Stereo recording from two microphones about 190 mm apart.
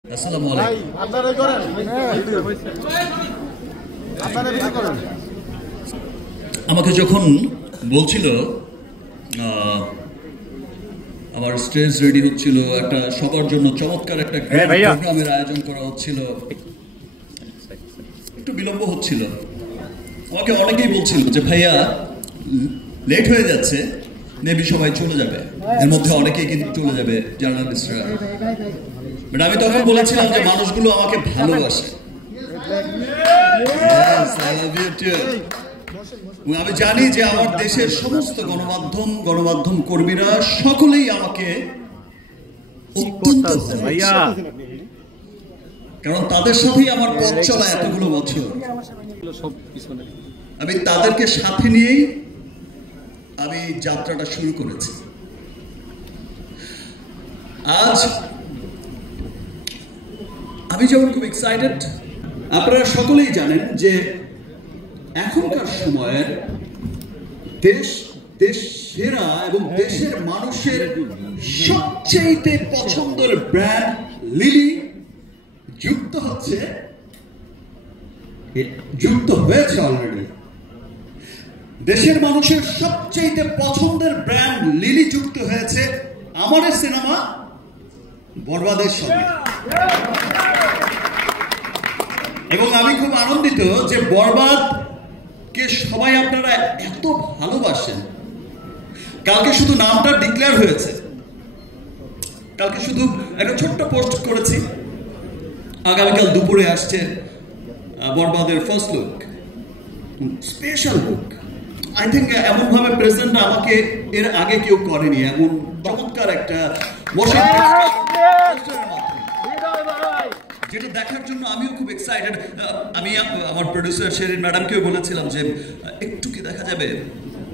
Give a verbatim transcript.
আসসালামু আলাইকুম। ভাই আপনারা করেন, আপনারা বেশি করেন। আমাকে যখন বলছিল আমার স্টেজ রেডি হচ্ছিল, একটা সবার জন্য চমৎকার একটা প্রোগ্রামের আয়োজন করা হচ্ছিল, একটু বিলম্ব হচ্ছিল, আমাকে অনেকেই বলছিল যে ভাইয়া লেট হয়ে যাচ্ছে, মেবি সবাই চলে যাবে, এর মধ্যে অনেকেই কিন্তু চলে যাবে জার্নালিস্টরা। বাট আমি তখন বলেছিলাম যে মানুষগুলো আমাকে ভালোবাসে, আমি জানি যে আমার দেশের সমস্ত গণমাধ্যম গণমাধ্যম কর্মীরা সকলেই আমাকে অত্যন্ত, কারণ তাদের সাথেই আমার পথ চলা এতগুলো বছর, আমি তাদেরকে সাথে নিয়েই আমি যাত্রাটা শুরু করেছি। আজ আমি যেমন খুব এক্সাইটেড, আপনারা সকলেই জানেন যে এখনকার সময়ের দেশ দেশ সেরা এবং দেশের মানুষের সবচেয়ে পছন্দের ব্র্যান্ড লিলি যুক্ত হচ্ছে, যুক্ত হয়েছে অলরেডি। দেশের মানুষের সবচেয়ে পছন্দের ব্র্যান্ড লিলি যুক্ত হয়েছে আমাদের সিনেমা বরবাদের সঙ্গে, এবং আমি খুব আনন্দিত যে বরবাদ কে সবাই আপনারা এত ভালোবাসেন। কালকে শুধু নামটা ডিক্লেয়ার হয়েছে, কালকে শুধু একটা ছোট্ট পোস্ট করেছি, আগামীকাল দুপুরে আসছে বরবাদের first look, special look. I think এমন ভাবে প্রেজেন্ট আমাকে এর আগে কেউ করেনি, এমন চমৎকার একটা যেটা দেখার জন্য আমিও খুব এক্সাইটেড। আমি আমার প্রডিউসার শেরিন ম্যাডামকেও বলেছিলাম যে একটু কি দেখা যাবে,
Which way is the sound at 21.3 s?
50° right (ahead or behind).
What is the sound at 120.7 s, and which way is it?
A man's voice, 60° right (ahead or behind).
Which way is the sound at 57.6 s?
55° right (ahead or behind).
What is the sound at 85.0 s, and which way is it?
Music, 60° right (ahead or behind).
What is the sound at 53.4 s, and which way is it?
A man's voice, 55° right (ahead or behind).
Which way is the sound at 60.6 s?
60° right (ahead or behind).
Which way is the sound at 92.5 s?
60° right (ahead or behind).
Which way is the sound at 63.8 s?
60° right (ahead or behind).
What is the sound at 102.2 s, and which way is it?
A man's voice, 60° right (ahead or behind).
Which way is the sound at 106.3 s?
60° right (ahead or behind).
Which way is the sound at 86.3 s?
60° right (ahead or behind).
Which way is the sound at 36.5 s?
50° right (ahead or behind).